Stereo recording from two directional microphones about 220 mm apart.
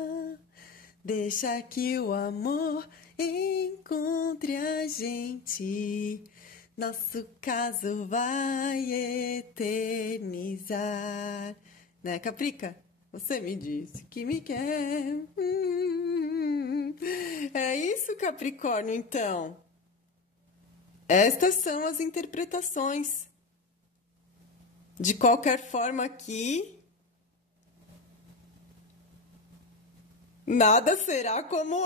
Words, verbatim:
Deixa que o amor encontre a gente. Nosso caso vai eternizar. Né, Caprica? Você me disse que me quer. Hum, é isso, Capricórnio, então. Estas são as interpretações. De qualquer forma aqui, nada será como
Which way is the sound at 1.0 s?
40° left (ahead or behind).